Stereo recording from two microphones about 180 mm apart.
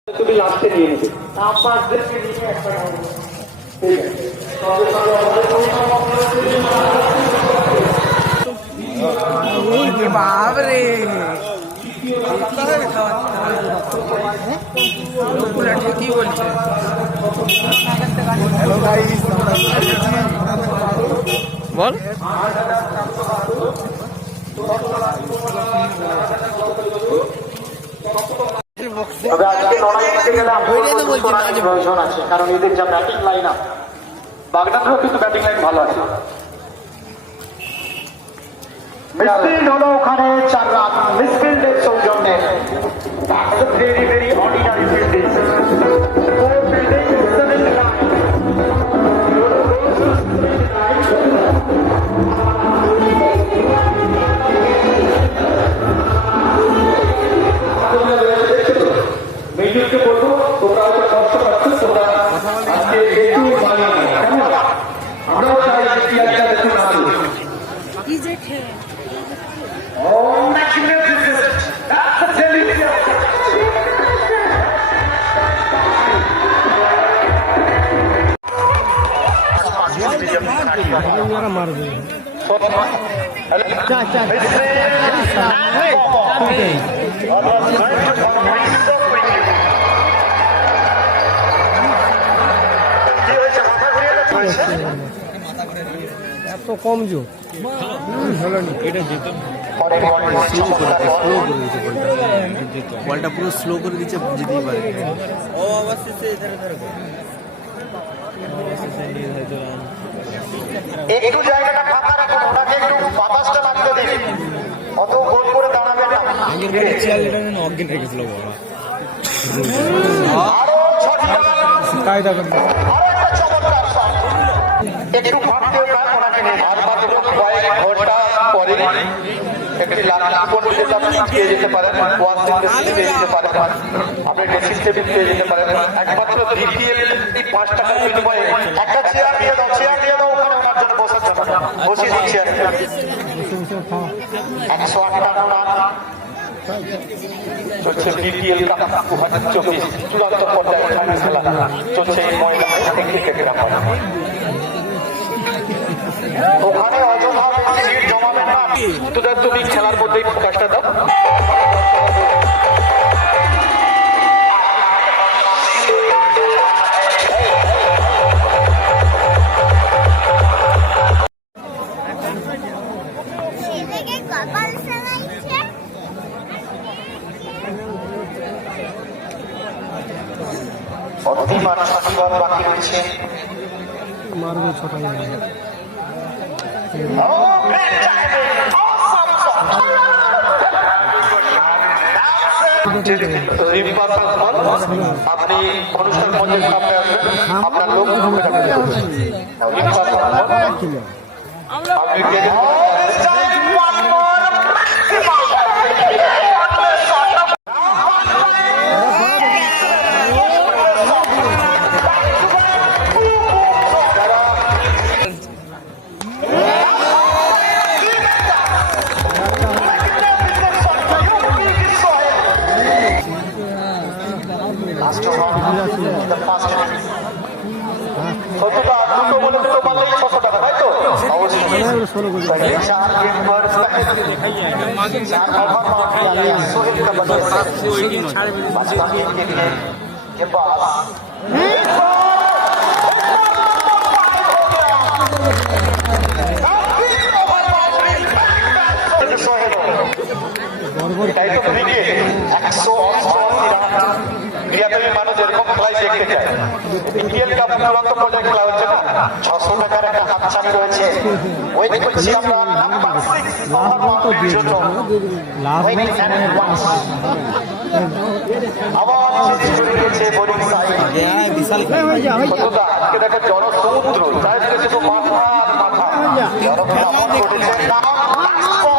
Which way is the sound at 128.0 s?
50° right (ahead or behind).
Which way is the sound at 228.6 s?
45° right (ahead or behind).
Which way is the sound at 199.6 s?
45° right (ahead or behind).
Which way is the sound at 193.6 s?
50° right (ahead or behind).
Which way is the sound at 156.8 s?
50° right (ahead or behind).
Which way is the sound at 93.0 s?
50° right (ahead or behind).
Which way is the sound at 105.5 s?
30° right (ahead or behind).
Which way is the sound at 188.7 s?
35° right (ahead or behind).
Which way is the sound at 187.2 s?
45° right (ahead or behind).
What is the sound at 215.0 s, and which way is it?
Chatter, 50° right (ahead or behind).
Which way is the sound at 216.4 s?
70° left (ahead or behind).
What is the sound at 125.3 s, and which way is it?
A man's voice, 55° right (ahead or behind).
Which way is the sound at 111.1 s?
50° right (ahead or behind).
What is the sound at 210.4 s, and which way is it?
Chatter, 40° right (ahead or behind).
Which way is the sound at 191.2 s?
40° right (ahead or behind).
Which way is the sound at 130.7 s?
45° right (ahead or behind).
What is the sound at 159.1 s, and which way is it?
A man's voice, 60° left (ahead or behind).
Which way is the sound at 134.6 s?
50° right (ahead or behind).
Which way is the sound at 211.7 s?
45° right (ahead or behind).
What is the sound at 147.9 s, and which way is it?
Speech, 50° right (ahead or behind).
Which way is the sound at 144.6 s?
50° right (ahead or behind).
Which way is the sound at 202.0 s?
50° right (ahead or behind).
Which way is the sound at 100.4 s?
50° right (ahead or behind).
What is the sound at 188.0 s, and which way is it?
Snicker, 45° right (ahead or behind).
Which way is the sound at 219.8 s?
45° right (ahead or behind).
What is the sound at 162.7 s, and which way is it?
Music, 45° left (ahead or behind).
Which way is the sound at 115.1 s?
50° right (ahead or behind).